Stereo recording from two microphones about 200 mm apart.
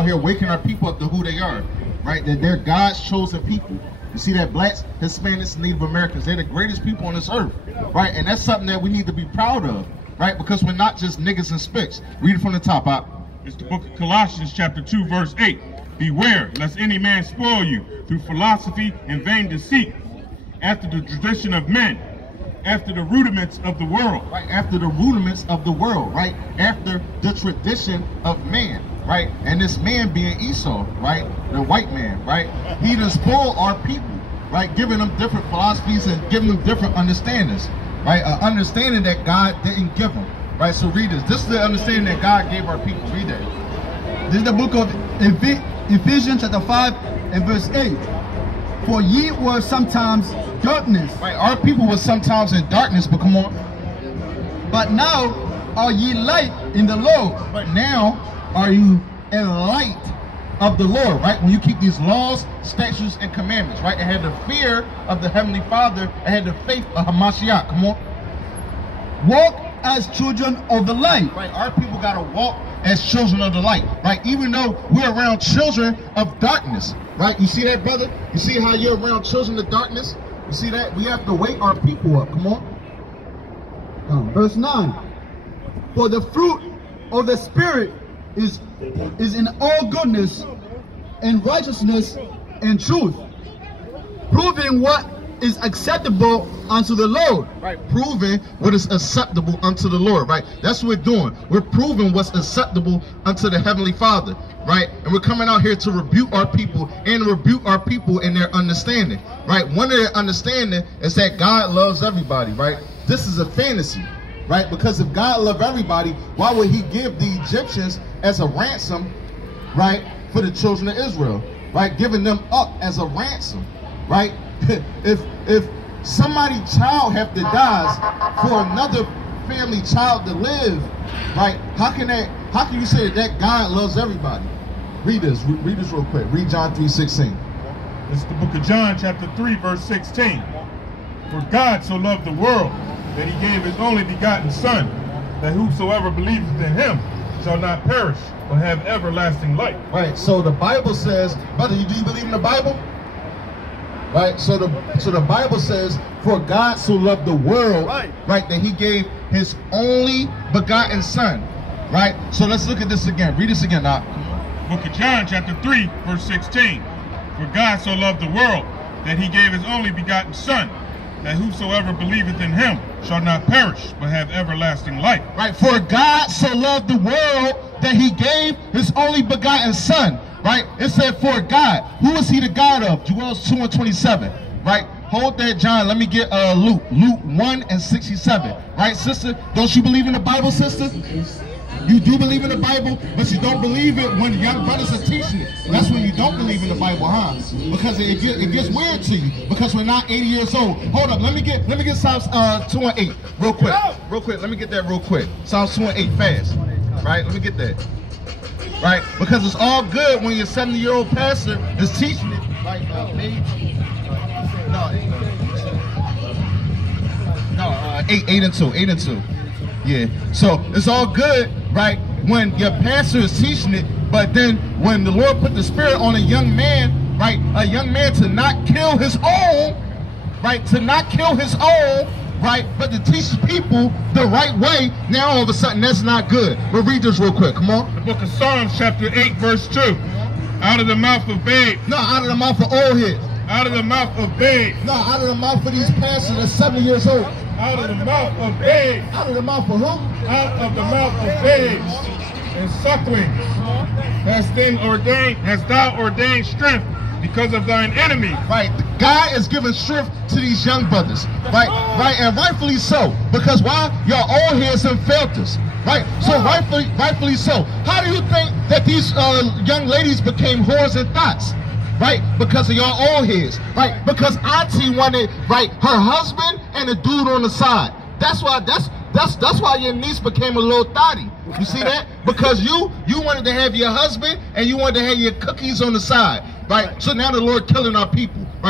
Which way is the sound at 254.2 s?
30° right (ahead or behind).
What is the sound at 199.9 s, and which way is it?
Speech, 35° right (ahead or behind).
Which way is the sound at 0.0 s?
15° left (ahead or behind).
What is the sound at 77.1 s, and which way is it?
A man's voice, 25° right (ahead or behind).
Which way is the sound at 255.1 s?
10° right (ahead or behind).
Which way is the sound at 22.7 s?
10° left (ahead or behind).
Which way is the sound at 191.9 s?
50° right (ahead or behind).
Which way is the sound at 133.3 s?
20° left (ahead or behind).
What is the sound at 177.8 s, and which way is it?
A man's voice, centre (ahead or behind).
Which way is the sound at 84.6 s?
20° left (ahead or behind).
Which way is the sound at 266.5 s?
Centre (ahead or behind).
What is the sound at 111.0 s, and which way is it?
A man's voice, 5° left (ahead or behind).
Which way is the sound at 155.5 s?
20° left (ahead or behind).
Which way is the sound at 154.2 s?
25° right (ahead or behind).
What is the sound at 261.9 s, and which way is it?
A man's voice, centre (ahead or behind).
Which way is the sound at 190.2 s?
40° right (ahead or behind).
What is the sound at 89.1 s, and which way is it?
A man's voice, 15° right (ahead or behind).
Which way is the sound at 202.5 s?
5° right (ahead or behind).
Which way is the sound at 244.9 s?
30° right (ahead or behind).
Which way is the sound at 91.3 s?
30° left (ahead or behind).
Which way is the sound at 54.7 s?
5° left (ahead or behind).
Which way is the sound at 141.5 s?
15° left (ahead or behind).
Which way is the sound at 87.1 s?
15° right (ahead or behind).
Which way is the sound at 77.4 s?
45° right (ahead or behind).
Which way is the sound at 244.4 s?
45° right (ahead or behind).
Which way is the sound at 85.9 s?
30° left (ahead or behind).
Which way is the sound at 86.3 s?
10° left (ahead or behind).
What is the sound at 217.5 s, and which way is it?
A man's voice, centre (ahead or behind).